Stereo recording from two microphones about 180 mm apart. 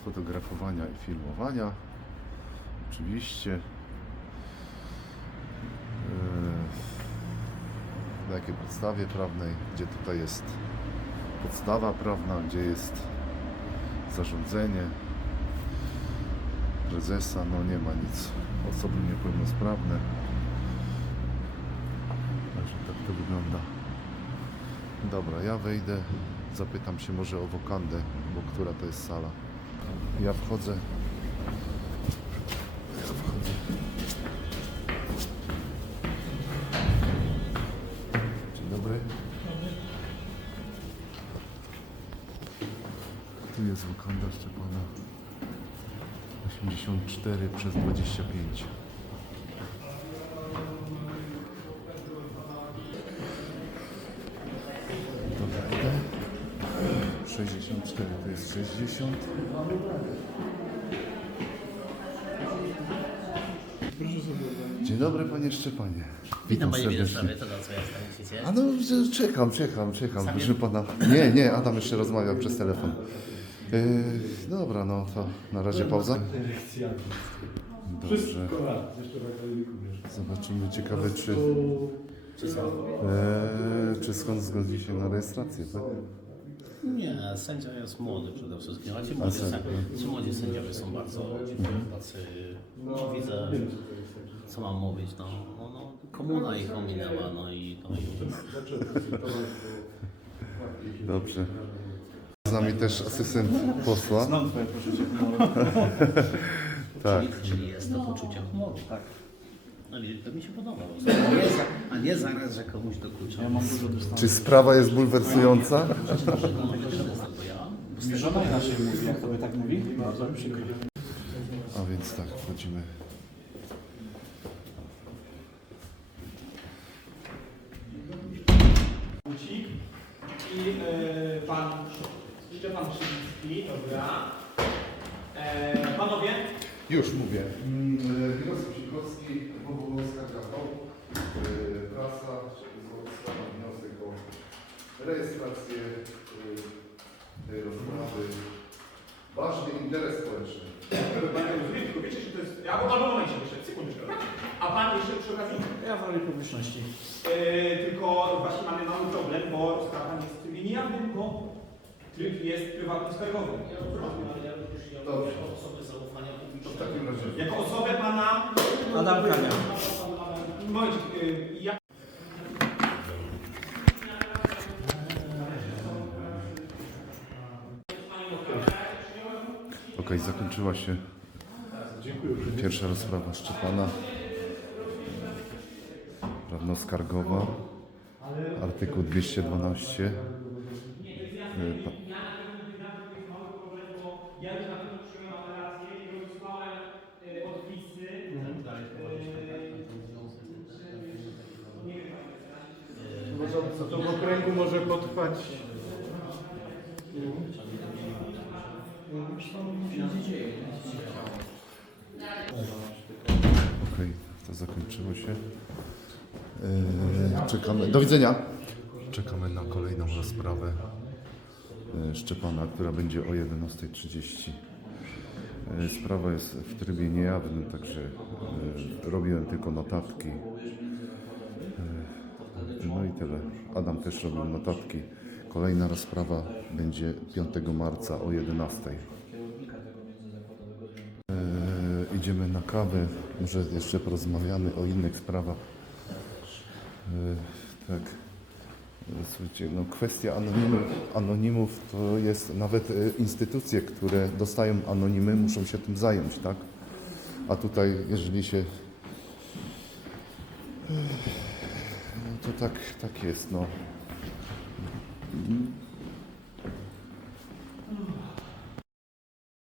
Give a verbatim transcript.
fotografowania i filmowania. Oczywiście na jakiej podstawie prawnej, gdzie tutaj jest podstawa prawna, gdzie jest zarządzenie prezesa, no nie ma nic. Osoby niepełnosprawne. Także tak to wygląda. Dobra, ja wejdę, zapytam się może o wokandę, bo która to jest sala. Ja wchodzę. Ja wchodzę. Dzień dobry. Tu jest wokanda Szczepana. osiemdziesiąt cztery przez dwadzieścia pięć. Dobra, idę. sześćdziesiąt cztery to jest sześćdziesiąt. Dzień dobry, panie Szczepanie. Witam panie Mirosławie, to do co ja staniecie? A no, czekam, czekam, czekam. Proszę pana. Nie, nie, Adam jeszcze rozmawiał przez telefon. Yy, dobra, no to na razie pauza. Dobrze. Zobaczymy, ciekawe czy... Eee, czy skąd zgodzi się na rejestrację, tak? Nie, sędzia jest młody przede wszystkim. A ci młodzi, ci młodzi sędziowie są bardzo tacy, no widzę, co mam mówić, no, no, no komuna ich ominęła, no i... No i... Dobrze. Z nami też asystent posła. Znam twoje poczucie humoru. Tak. Czyli, czyli jest to poczucie humoru. Tak. No i to mi się podoba. A nie, za, a nie zaraz, że komuś dokucza. Ja mam dużo Czy sprawa jest bulwersująca? Mi żona inaczej mówi, jak tobie tak mówi? Bardzo mi przykro. A więc tak, wchodzimy. Bucik i yy, pan Szczepan Szybicki, dobra. E, panowie? Już mówię. Mirosław Sikowski, Bogułowska K V, prasa, składam wniosek o rejestrację tej rozprawy. Ważny interes społeczny. Panie rozumiem, tylko wiecie, że to jest... Ja albo momencie jeszcze, sekundeczkę, tak? A pan jeszcze przy okazji... Ja w roli publiczności. E, tylko właśnie mamy mały problem, bo sprawa jest w trybie niejawnym, bo tryb jest prywatno-skargowy. Ja rozumiem, ale ja również ja jako osobę zaufania publicznego. W takim razie. Jako osobę pana... Adam Kania. Moment, ja... Okej, okay, zakończyła się pierwsza rozprawa Szczepana. Prawno-skargowa. Artykuł dwieście dwanaście. Ja już na pewno przyjąłem apelację i rozesłałem odpisy. Co to w okręgu może potrwać? Okej, to zakończyło się. Czekamy. Do widzenia. Czekamy na kolejną rozprawę Szczepana, która będzie o jedenastej trzydzieści. Sprawa jest w trybie niejawnym, także robiłem tylko notatki. No i tyle. Adam też robił notatki. Kolejna rozprawa będzie piątego marca o jedenastej. Idziemy na kawę. Może jeszcze porozmawiamy o innych sprawach. Tak. Słuchajcie, no kwestia anonimów, anonimów to jest nawet instytucje, które dostają anonimy, muszą się tym zająć, tak? A tutaj, jeżeli się... No to tak, tak jest, no.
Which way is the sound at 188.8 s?
10° right (ahead or behind).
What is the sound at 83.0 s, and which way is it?
Speech, 15° left (ahead or behind).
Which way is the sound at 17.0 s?
5° left (ahead or behind).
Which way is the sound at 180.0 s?
5° left (ahead or behind).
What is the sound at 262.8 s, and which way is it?
Speech, 5° left (ahead or behind).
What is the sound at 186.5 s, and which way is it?
Speech, 10° left (ahead or behind).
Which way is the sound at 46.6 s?
5° left (ahead or behind).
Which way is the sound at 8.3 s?
5° left (ahead or behind).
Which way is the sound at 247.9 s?
10° left (ahead or behind).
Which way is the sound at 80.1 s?
20° left (ahead or behind).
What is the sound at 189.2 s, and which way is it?
A man's voice, 5° left (ahead or behind).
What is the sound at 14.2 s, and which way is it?
Speech, 5° left (ahead or behind).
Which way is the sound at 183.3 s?
25° left (ahead or behind).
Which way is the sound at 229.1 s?
15° left (ahead or behind).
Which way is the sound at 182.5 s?
5° left (ahead or behind).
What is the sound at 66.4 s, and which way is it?
A man's voice, 15° right (ahead or behind).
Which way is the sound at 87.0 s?
25° right (ahead or behind).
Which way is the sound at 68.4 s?
Centre (ahead or behind).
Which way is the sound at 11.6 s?
5° left (ahead or behind).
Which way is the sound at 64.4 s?
Centre (ahead or behind).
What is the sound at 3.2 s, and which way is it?
Speech, 5° left (ahead or behind).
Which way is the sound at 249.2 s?
10° left (ahead or behind).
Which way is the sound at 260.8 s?
20° left (ahead or behind).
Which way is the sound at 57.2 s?
15° left (ahead or behind).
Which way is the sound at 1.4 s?
5° left (ahead or behind).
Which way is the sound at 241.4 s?
Centre (ahead or behind).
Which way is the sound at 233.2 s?
10° left (ahead or behind).